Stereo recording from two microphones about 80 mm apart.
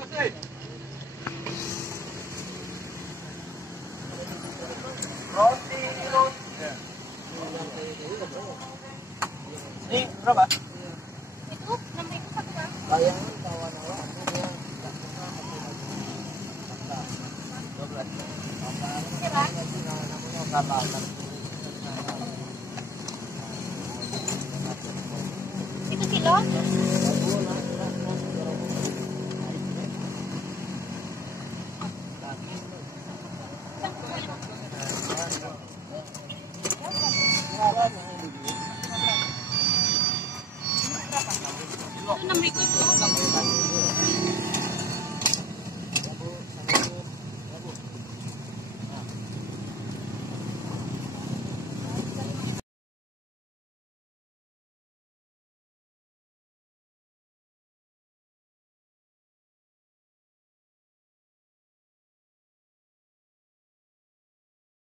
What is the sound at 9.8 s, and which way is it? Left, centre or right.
Vehicle, right.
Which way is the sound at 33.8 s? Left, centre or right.
Right.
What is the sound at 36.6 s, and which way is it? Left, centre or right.
Vehicle, right.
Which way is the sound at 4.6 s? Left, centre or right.
Right.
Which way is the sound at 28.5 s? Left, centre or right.
Right.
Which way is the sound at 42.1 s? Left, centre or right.
Right.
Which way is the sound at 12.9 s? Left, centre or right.
Right.